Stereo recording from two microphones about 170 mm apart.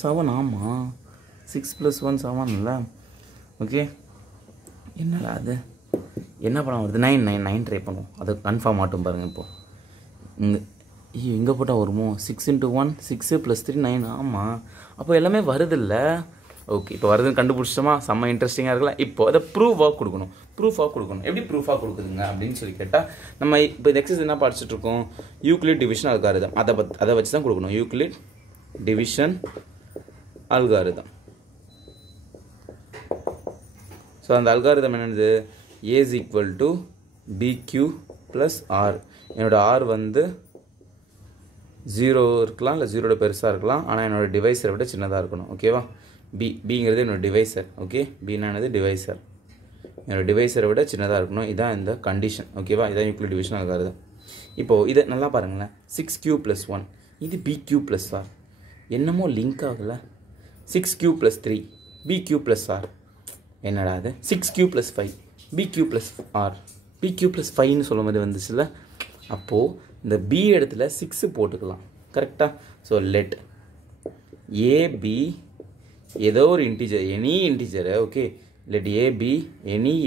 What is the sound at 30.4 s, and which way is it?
Speech, 35° right (ahead or behind).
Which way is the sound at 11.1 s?
25° right (ahead or behind).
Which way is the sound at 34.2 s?
30° right (ahead or behind).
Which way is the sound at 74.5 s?
35° right (ahead or behind).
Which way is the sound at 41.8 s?
25° right (ahead or behind).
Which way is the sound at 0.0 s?
35° right (ahead or behind).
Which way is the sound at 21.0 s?
15° right (ahead or behind).